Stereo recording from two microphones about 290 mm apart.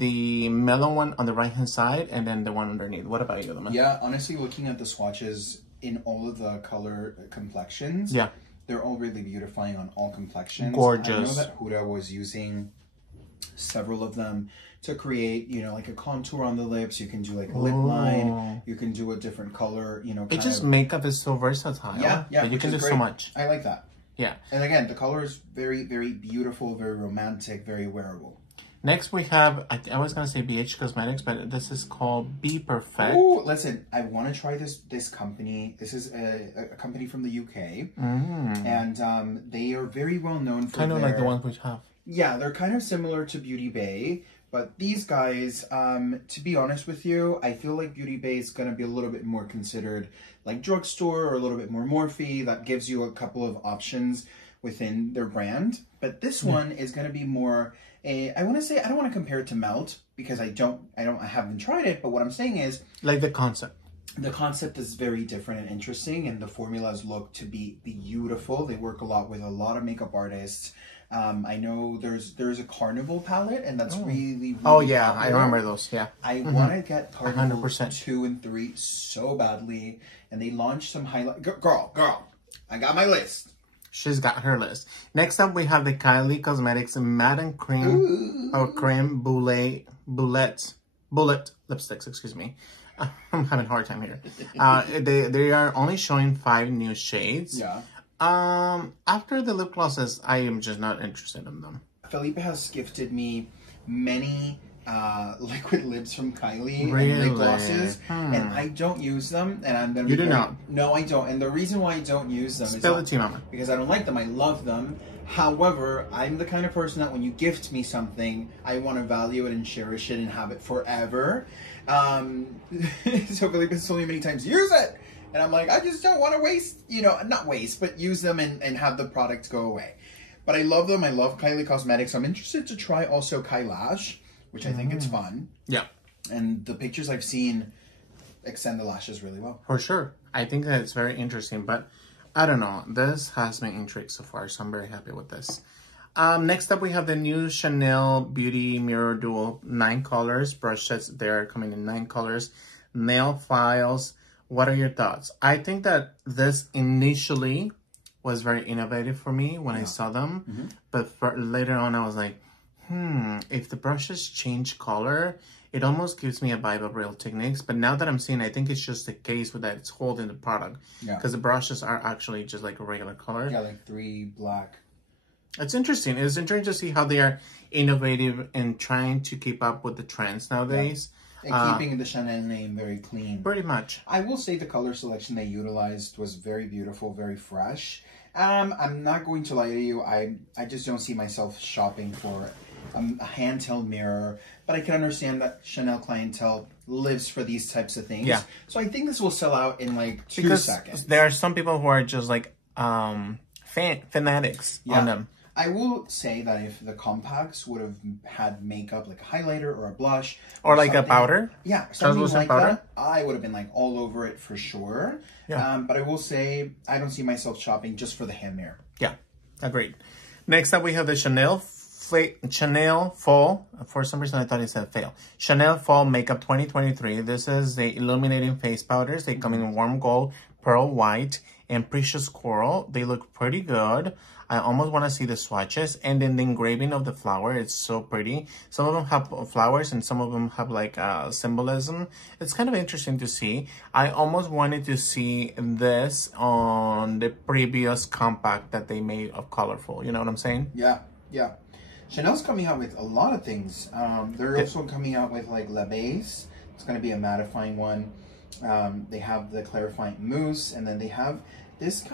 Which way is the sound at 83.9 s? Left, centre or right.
Centre.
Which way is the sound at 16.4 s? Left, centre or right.
Left.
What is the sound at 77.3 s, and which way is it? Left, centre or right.
Speech, centre.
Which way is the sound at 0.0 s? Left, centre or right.
Centre.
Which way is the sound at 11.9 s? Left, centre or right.
Left.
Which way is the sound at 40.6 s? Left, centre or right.
Centre.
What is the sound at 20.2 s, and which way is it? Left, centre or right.
Speech, centre.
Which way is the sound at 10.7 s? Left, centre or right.
Centre.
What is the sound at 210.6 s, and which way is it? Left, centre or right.
Speech, centre.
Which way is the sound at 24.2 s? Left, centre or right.
Centre.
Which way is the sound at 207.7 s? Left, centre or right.
Left.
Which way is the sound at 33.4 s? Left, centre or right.
Left.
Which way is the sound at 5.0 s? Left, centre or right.
Left.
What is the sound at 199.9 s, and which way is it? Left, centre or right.
Speech, centre.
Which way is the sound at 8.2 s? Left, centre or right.
Centre.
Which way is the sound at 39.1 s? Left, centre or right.
Left.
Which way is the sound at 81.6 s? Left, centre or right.
Left.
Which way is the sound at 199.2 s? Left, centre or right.
Left.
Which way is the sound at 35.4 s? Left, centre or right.
Left.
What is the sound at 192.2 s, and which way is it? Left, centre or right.
Speech, left.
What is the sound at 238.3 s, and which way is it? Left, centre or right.
Speech, centre.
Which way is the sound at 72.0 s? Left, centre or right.
Left.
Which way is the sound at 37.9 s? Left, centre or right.
Centre.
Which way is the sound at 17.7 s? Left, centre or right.
Centre.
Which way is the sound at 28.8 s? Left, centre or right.
Centre.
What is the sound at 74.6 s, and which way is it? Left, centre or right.
Speech, centre.